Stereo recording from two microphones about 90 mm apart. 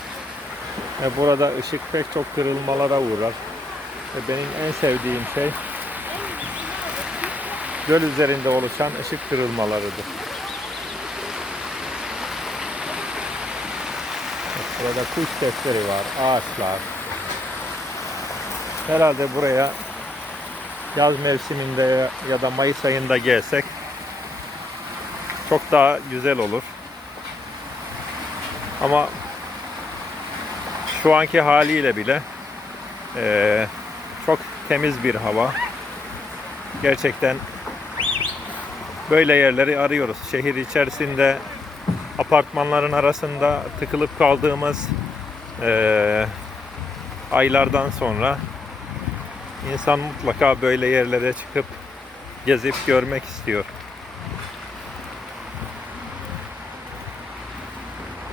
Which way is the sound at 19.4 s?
35° right (ahead or behind).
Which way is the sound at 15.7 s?
55° right (ahead or behind).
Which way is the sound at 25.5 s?
20° right (ahead or behind).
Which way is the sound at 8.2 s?
30° right (ahead or behind).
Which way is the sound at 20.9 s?
45° right (ahead or behind).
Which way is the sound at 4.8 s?
25° right (ahead or behind).